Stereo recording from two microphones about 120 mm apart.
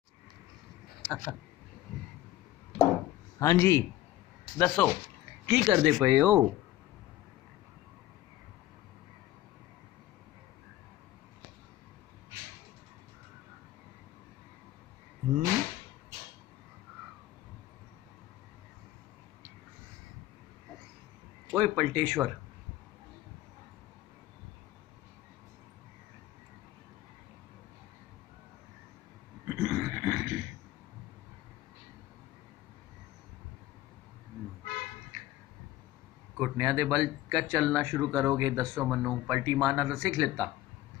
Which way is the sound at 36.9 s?
10° left (ahead or behind).